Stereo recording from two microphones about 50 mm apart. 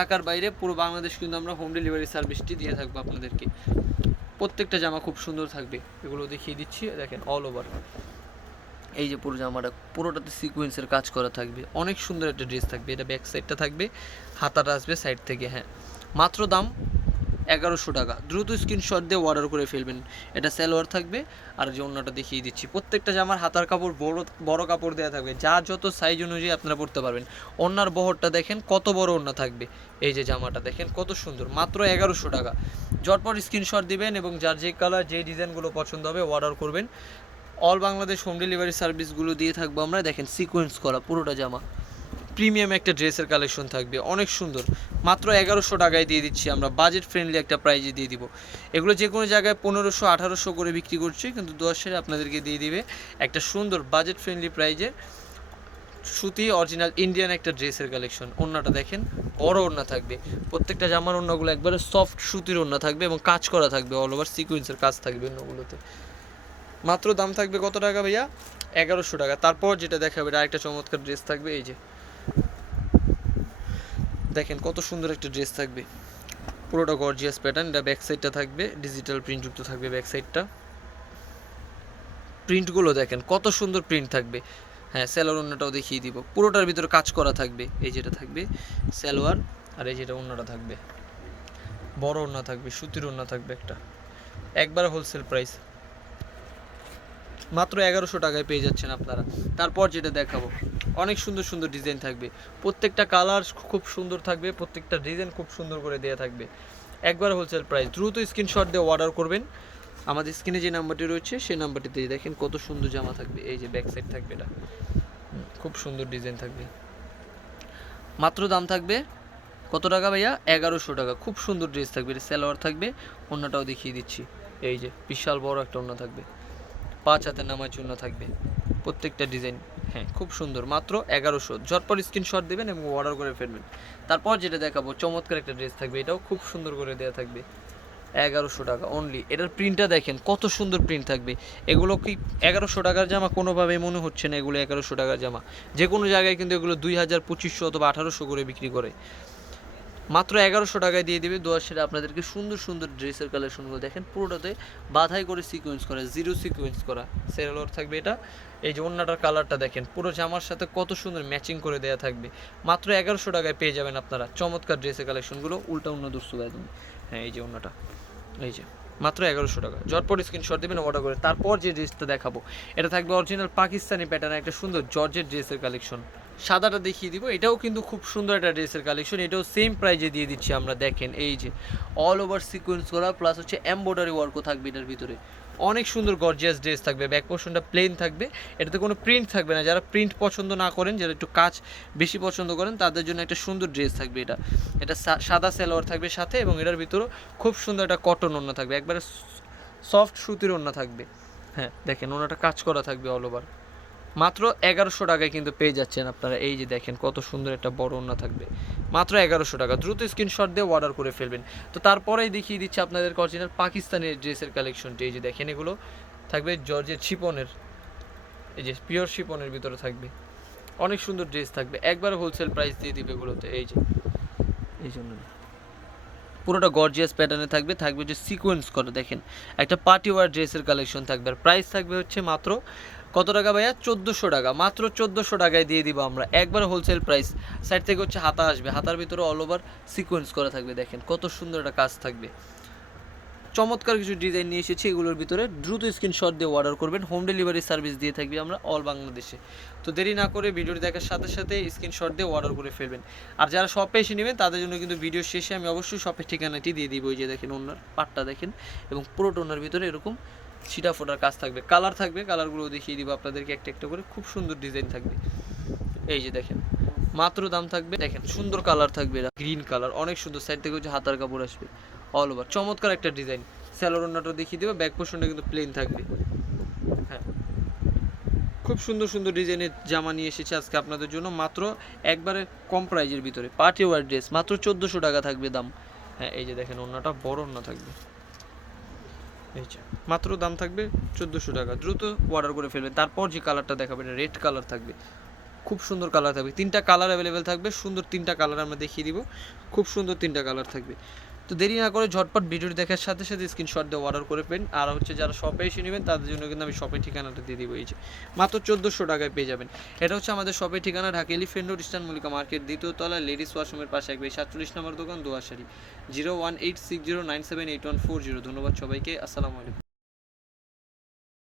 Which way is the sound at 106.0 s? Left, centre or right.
Left.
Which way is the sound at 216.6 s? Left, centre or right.
Right.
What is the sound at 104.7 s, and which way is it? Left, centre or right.
Speech, left.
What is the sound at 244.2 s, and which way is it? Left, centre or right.
Speech, left.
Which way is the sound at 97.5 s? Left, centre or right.
Centre.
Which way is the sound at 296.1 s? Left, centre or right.
Right.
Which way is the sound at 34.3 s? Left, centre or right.
Left.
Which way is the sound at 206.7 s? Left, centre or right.
Centre.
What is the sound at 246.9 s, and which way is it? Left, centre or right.
Speech, left.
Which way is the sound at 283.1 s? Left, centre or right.
Left.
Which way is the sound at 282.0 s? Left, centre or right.
Left.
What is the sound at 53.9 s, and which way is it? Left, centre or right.
Speech, left.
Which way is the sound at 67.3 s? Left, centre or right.
Centre.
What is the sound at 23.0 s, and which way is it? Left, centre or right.
Speech, left.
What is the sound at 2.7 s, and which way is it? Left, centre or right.
Speech, centre.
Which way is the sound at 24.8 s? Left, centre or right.
Left.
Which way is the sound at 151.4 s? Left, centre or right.
Centre.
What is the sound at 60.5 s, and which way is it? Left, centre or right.
Speech, left.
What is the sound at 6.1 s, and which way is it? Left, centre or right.
Speech, left.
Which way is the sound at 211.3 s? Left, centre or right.
Centre.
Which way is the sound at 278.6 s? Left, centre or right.
Centre.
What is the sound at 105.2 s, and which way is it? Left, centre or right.
Speech, left.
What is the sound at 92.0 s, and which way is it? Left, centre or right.
Speech, centre.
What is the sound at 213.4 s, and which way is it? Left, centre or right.
Speech, centre.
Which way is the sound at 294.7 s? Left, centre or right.
Right.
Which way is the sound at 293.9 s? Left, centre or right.
Centre.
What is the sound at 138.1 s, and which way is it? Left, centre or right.
Speech, left.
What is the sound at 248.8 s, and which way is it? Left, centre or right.
Speech, centre.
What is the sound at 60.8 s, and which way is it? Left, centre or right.
A man's voice, left.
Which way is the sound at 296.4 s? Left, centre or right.
Centre.